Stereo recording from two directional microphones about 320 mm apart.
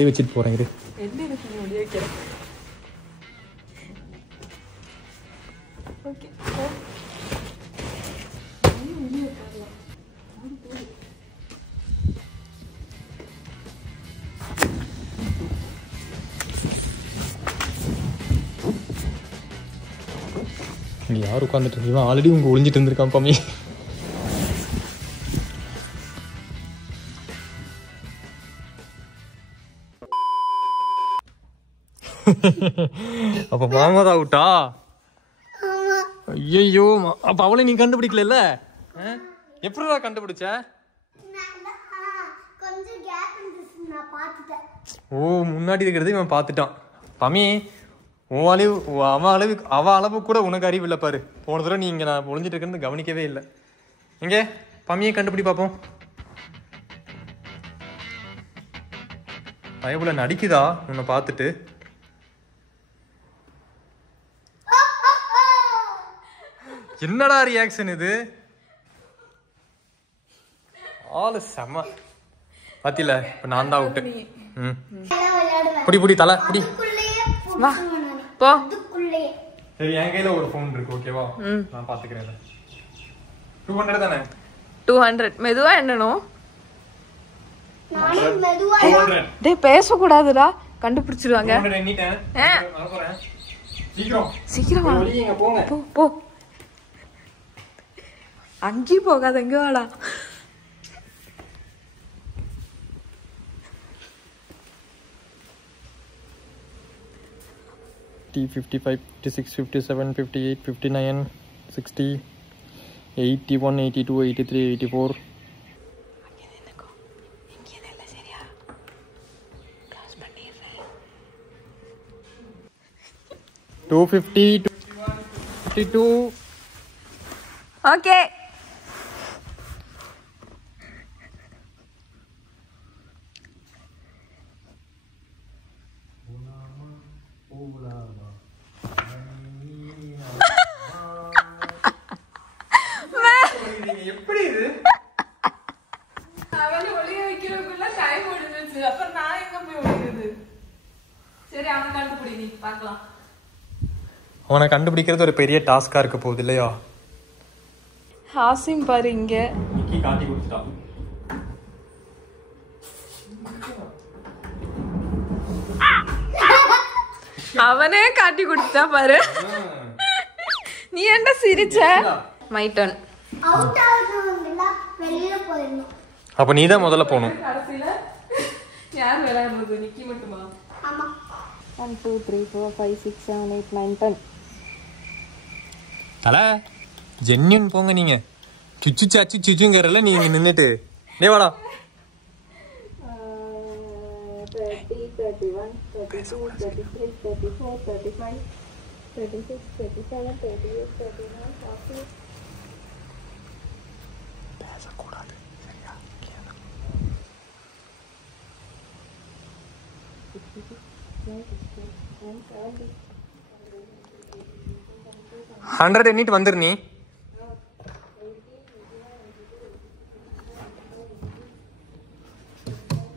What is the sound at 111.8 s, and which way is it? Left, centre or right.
Speech, centre.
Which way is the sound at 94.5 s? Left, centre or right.
Centre.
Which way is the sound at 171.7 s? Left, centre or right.
Centre.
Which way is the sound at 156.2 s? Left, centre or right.
Centre.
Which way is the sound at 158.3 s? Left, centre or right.
Centre.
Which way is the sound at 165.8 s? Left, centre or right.
Centre.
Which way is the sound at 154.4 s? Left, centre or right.
Centre.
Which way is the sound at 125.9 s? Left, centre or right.
Centre.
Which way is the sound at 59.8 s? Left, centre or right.
Centre.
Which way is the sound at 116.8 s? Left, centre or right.
Centre.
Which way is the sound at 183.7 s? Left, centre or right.
Centre.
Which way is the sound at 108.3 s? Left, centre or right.
Centre.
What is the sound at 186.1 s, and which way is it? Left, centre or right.
Speech, centre.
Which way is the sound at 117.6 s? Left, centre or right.
Centre.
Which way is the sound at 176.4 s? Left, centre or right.
Centre.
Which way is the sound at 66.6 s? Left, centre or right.
Centre.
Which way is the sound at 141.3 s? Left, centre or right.
Centre.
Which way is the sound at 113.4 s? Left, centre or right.
Centre.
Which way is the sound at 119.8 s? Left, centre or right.
Centre.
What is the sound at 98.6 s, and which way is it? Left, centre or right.
A woman's voice, centre.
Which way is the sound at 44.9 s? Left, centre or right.
Centre.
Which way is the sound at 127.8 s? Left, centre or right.
Centre.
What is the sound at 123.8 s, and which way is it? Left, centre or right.
Speech, centre.